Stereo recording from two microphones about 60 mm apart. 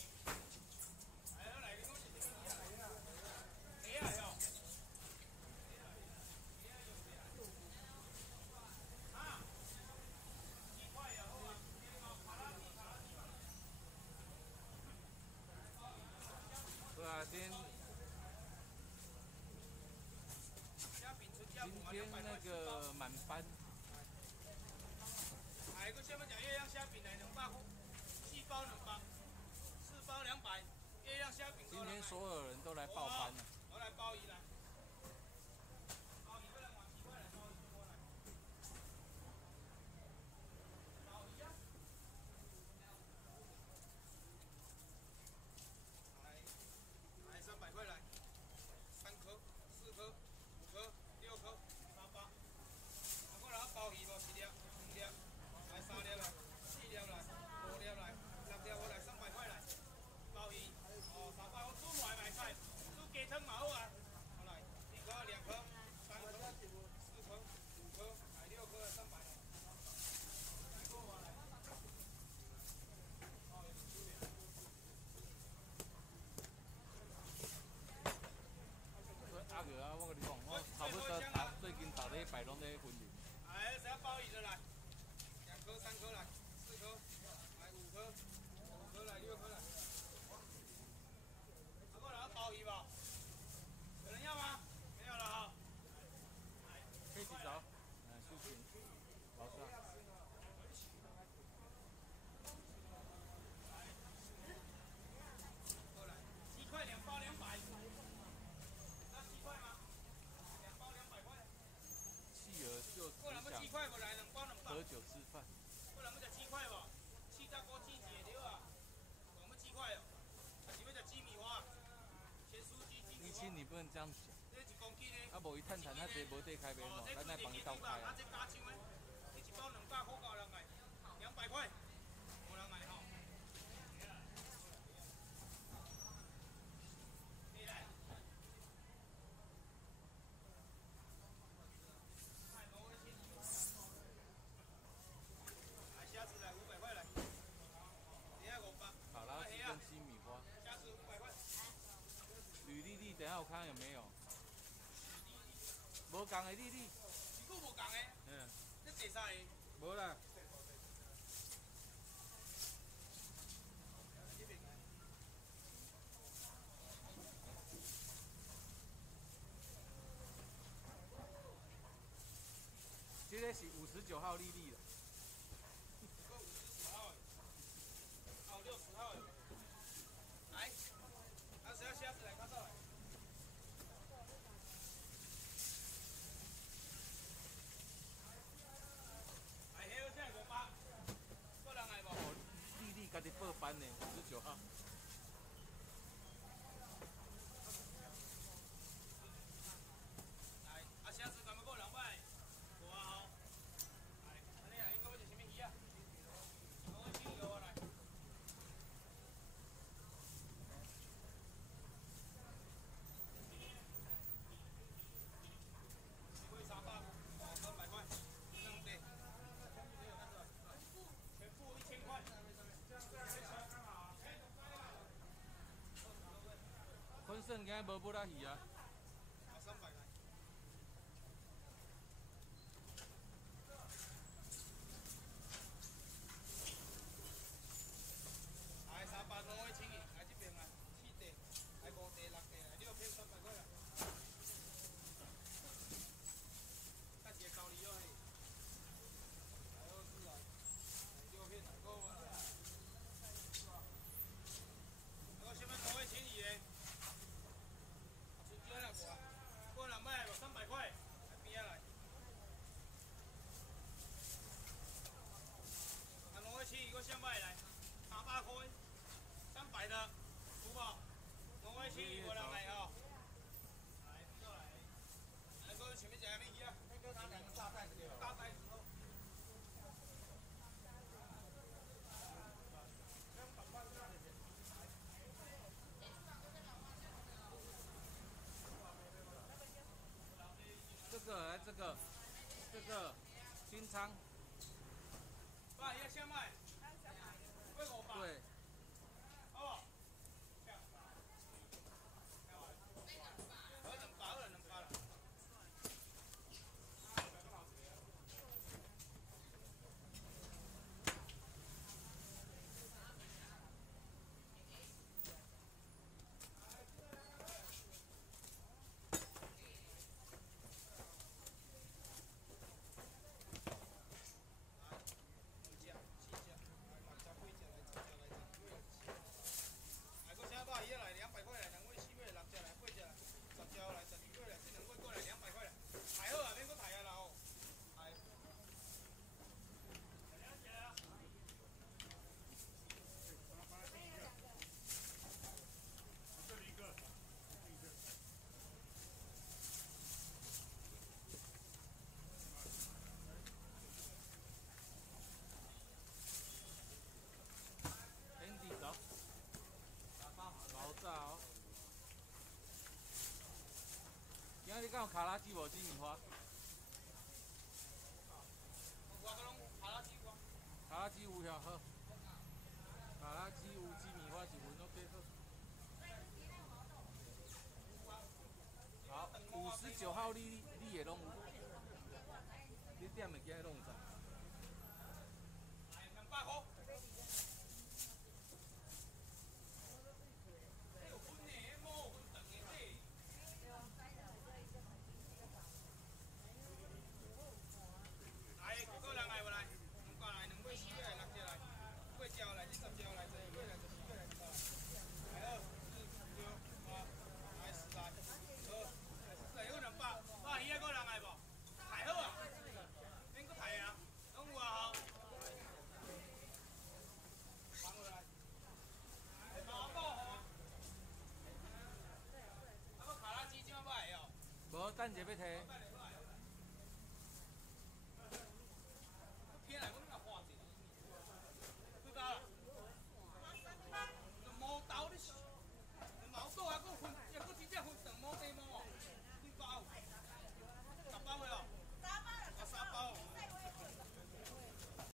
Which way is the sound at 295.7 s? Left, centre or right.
Centre.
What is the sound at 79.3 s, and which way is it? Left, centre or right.
Music, centre.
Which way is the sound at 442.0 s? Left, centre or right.
Centre.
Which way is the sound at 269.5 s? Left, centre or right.
Centre.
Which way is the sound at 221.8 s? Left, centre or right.
Centre.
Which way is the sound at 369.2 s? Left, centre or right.
Centre.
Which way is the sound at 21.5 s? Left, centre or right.
Centre.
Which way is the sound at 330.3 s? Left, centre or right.
Centre.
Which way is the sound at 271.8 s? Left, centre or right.
Centre.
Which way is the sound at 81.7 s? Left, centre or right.
Centre.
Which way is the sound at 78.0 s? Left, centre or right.
Centre.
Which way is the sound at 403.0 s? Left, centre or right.
Centre.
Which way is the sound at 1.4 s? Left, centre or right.
Centre.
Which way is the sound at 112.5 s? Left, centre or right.
Centre.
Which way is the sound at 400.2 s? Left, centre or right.
Centre.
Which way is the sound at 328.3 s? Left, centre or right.
Centre.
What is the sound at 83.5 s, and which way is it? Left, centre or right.
Vehicle, centre.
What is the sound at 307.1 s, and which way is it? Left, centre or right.
Chop, centre.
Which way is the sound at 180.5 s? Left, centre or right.
Centre.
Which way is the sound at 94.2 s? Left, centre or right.
Centre.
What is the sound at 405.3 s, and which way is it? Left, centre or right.
Vehicle, centre.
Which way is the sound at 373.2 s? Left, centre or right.
Centre.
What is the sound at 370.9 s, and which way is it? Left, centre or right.
Speech, centre.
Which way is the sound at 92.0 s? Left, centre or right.
Centre.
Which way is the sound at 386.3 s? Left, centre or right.
Centre.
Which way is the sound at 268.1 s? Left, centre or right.
Centre.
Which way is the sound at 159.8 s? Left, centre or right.
Centre.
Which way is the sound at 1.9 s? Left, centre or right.
Centre.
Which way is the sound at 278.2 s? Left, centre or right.
Centre.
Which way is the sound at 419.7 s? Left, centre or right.
Centre.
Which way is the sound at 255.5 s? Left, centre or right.
Centre.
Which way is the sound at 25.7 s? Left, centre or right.
Centre.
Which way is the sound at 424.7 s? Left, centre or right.
Centre.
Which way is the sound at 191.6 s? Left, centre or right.
Centre.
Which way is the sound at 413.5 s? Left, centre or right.
Centre.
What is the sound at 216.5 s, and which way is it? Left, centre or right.
Vehicle, centre.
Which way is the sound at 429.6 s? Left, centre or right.
Centre.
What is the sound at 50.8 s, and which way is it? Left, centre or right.
Vehicle, centre.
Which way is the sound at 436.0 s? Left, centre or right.
Centre.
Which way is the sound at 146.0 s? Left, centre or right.
Centre.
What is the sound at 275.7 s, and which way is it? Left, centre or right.
Vehicle, centre.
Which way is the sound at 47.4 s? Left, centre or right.
Centre.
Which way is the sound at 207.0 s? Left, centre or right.
Centre.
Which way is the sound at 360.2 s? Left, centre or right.
Centre.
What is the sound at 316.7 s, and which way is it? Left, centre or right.
Clip-clop, centre.